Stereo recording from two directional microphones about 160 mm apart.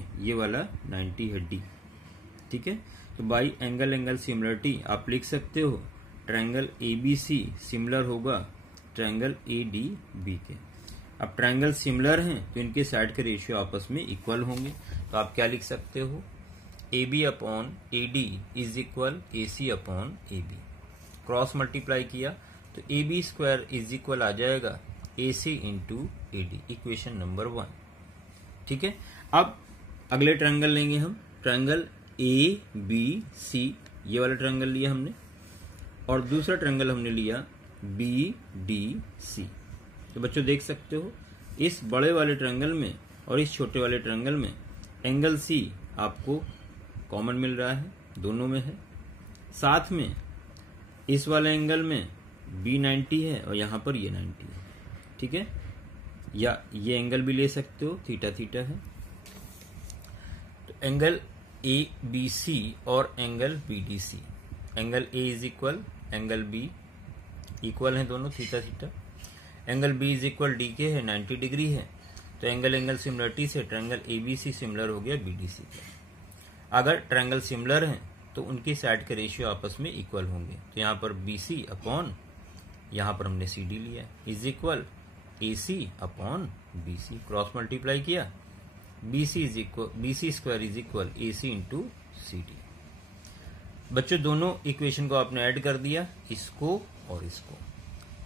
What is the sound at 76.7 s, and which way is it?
Speech, 15° right (ahead or behind).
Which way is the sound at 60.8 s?
20° right (ahead or behind).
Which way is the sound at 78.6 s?
15° right (ahead or behind).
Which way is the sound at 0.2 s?
15° right (ahead or behind).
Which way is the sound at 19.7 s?
15° right (ahead or behind).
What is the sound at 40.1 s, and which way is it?
Speech, 15° right (ahead or behind).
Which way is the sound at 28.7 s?
15° right (ahead or behind).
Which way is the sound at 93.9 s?
15° right (ahead or behind).